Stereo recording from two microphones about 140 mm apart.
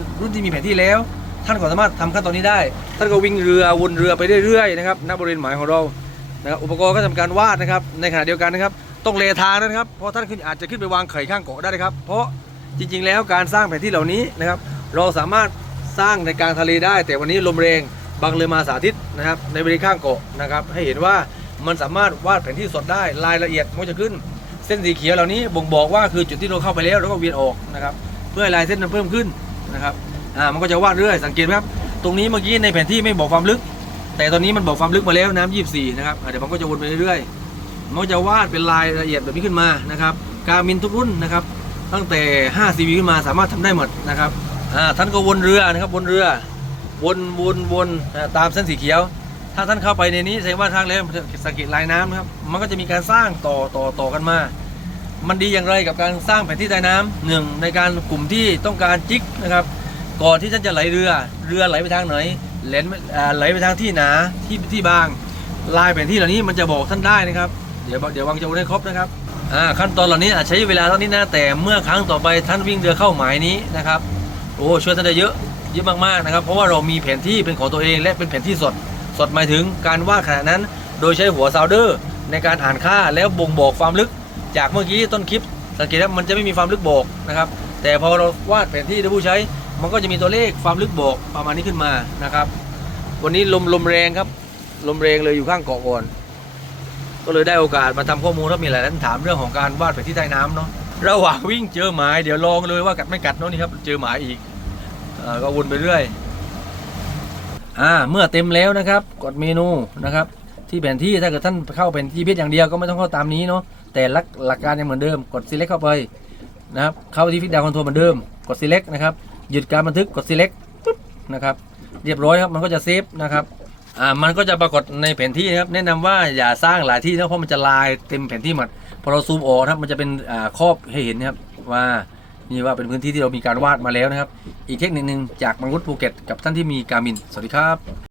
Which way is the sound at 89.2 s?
5° left (ahead or behind).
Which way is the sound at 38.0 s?
5° left (ahead or behind).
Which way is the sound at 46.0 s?
Centre (ahead or behind).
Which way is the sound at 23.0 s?
10° left (ahead or behind).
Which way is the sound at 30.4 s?
5° left (ahead or behind).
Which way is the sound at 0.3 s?
Centre (ahead or behind).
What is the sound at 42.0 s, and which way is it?
Speech, centre (ahead or behind).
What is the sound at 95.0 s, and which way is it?
Speech, 10° right (ahead or behind).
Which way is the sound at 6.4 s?
5° left (ahead or behind).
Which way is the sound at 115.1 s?
10° left (ahead or behind).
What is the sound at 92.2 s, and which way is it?
A man's voice, 5° left (ahead or behind).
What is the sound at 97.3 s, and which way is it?
A man's voice, 10° right (ahead or behind).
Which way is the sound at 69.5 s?
Centre (ahead or behind).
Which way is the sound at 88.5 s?
20° left (ahead or behind).